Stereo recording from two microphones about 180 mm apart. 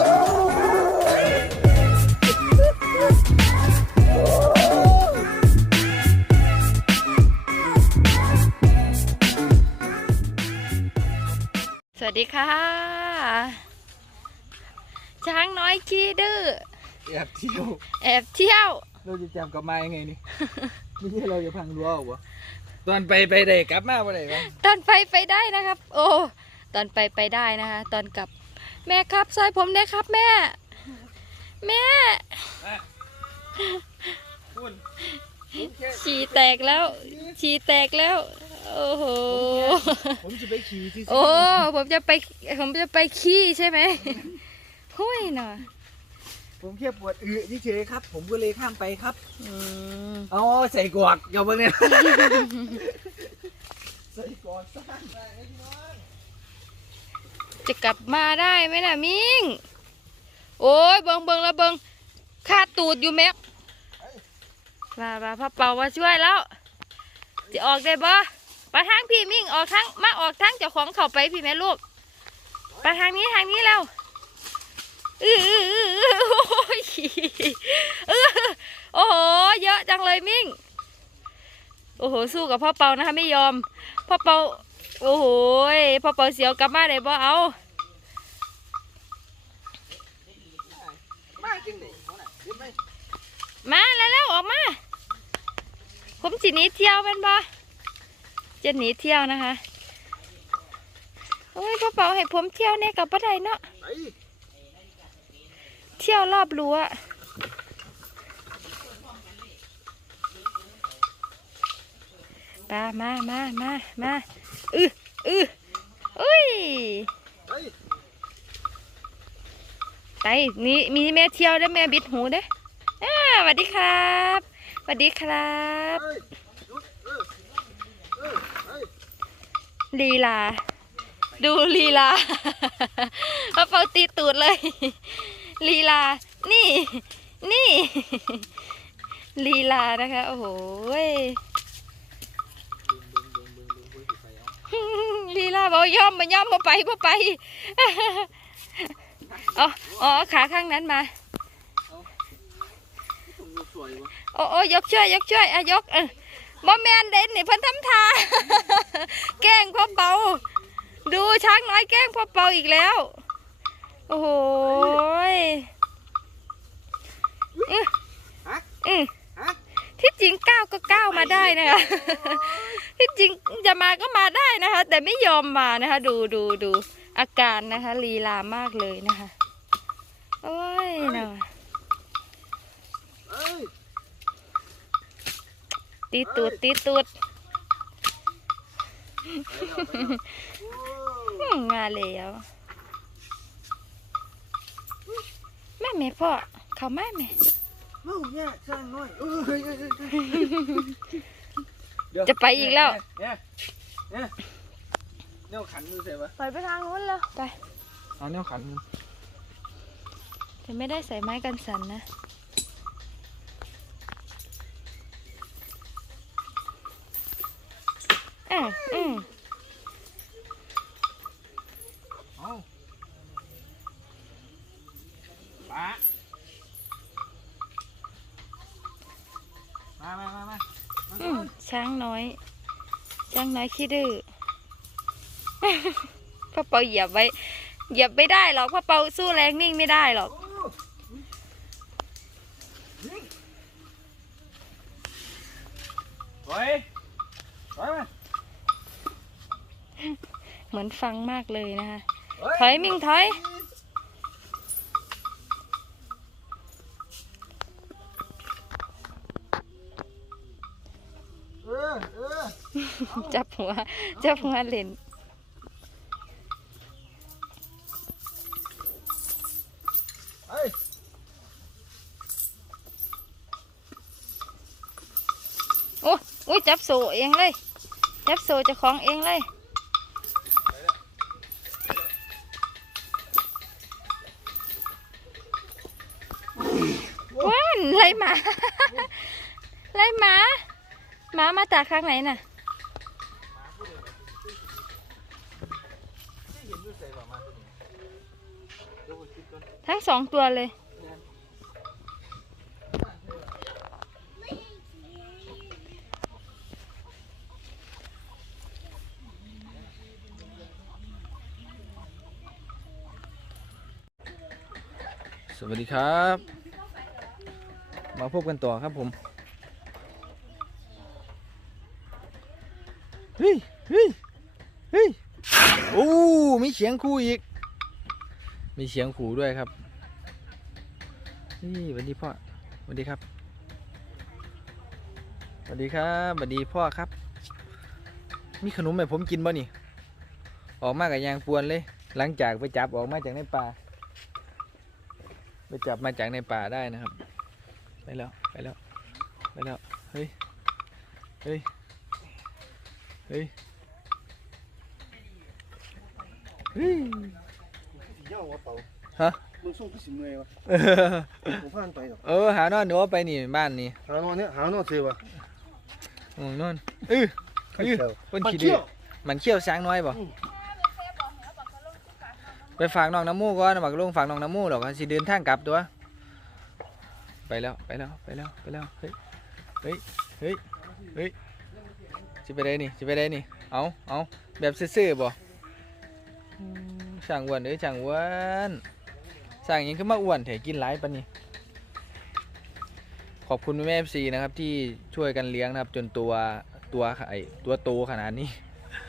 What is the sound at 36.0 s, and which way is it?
A woman's voice, 30° right (ahead or behind).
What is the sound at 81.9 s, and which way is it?
Speech, 10° right (ahead or behind).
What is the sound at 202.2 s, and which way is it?
Speech, 10° right (ahead or behind).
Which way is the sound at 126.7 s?
5° right (ahead or behind).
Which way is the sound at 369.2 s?
5° right (ahead or behind).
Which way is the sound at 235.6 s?
10° right (ahead or behind).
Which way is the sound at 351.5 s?
Centre (ahead or behind).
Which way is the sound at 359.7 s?
55° right (ahead or behind).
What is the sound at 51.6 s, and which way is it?
Speech, 50° right (ahead or behind).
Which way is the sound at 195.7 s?
5° right (ahead or behind).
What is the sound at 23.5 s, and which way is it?
Speech, 70° right (ahead or behind).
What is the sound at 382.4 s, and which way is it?
Speech, centre (ahead or behind).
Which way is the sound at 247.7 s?
5° right (ahead or behind).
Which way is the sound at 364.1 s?
65° right (ahead or behind).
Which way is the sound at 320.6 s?
Centre (ahead or behind).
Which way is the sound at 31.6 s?
25° right (ahead or behind).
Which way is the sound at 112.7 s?
10° right (ahead or behind).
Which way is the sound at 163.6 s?
10° right (ahead or behind).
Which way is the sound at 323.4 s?
Centre (ahead or behind).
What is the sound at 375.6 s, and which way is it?
Speech, 5° left (ahead or behind).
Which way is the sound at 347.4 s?
5° right (ahead or behind).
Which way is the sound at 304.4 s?
65° right (ahead or behind).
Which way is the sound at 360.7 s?
Centre (ahead or behind).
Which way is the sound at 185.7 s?
10° right (ahead or behind).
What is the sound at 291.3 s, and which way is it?
Speech, 15° right (ahead or behind).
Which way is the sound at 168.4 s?
10° right (ahead or behind).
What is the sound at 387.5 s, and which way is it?
Speech, 5° right (ahead or behind).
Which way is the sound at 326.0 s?
Centre (ahead or behind).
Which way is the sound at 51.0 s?
30° right (ahead or behind).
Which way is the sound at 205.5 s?
5° left (ahead or behind).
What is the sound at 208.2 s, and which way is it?
Speech, 20° right (ahead or behind).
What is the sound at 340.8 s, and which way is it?
Speech, centre (ahead or behind).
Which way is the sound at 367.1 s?
Centre (ahead or behind).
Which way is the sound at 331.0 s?
60° left (ahead or behind).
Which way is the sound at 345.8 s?
10° left (ahead or behind).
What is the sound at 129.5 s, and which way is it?
Speech, 10° right (ahead or behind).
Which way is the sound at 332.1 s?
5° left (ahead or behind).